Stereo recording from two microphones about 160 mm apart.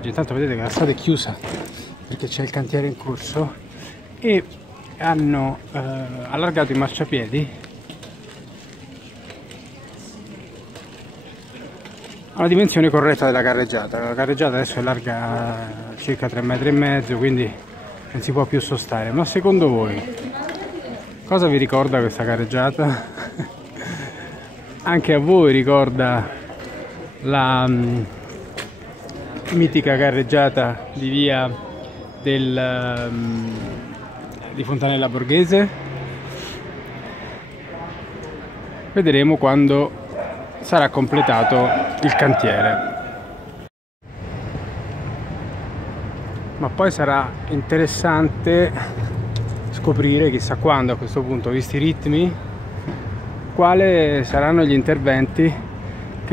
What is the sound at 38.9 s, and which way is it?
Speech, 5° left (ahead or behind).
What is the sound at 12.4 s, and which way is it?
Speech, 10° left (ahead or behind).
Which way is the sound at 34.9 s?
30° left (ahead or behind).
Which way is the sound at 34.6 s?
45° left (ahead or behind).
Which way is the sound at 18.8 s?
10° left (ahead or behind).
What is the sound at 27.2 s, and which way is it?
Speech, 5° left (ahead or behind).